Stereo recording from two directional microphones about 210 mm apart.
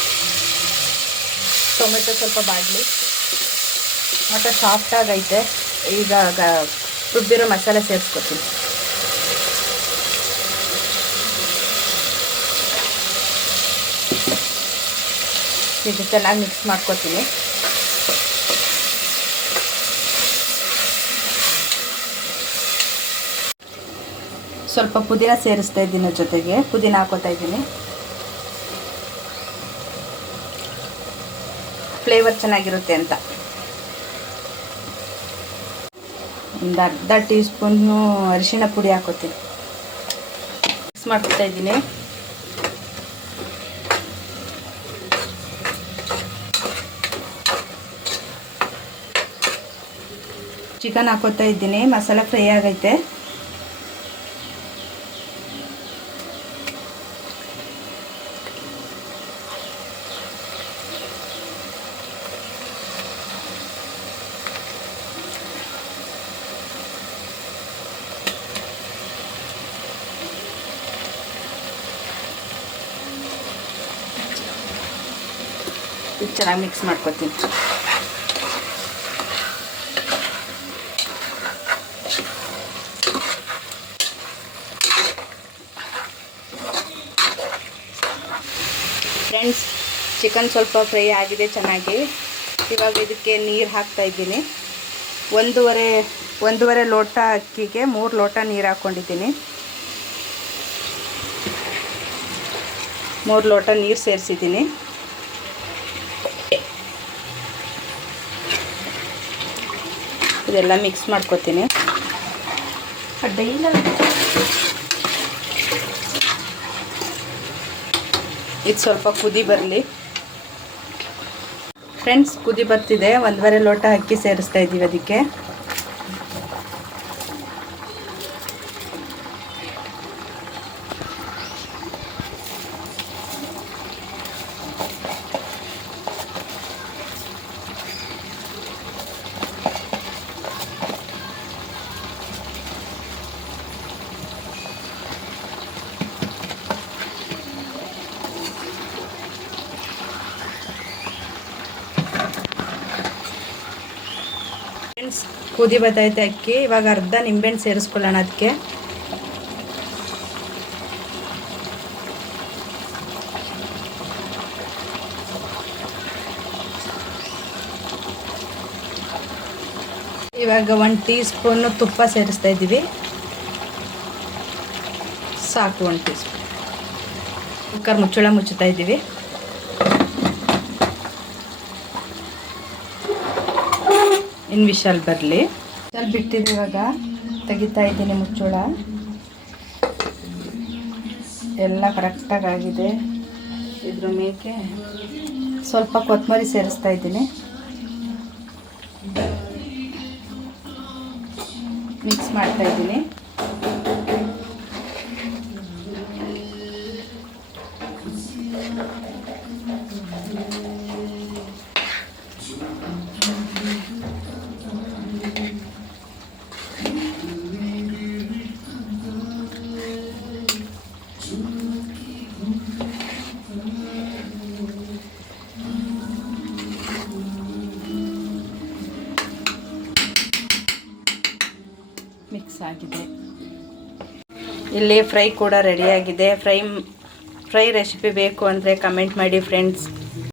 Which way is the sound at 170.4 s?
20° left (ahead or behind).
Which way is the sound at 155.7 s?
15° left (ahead or behind).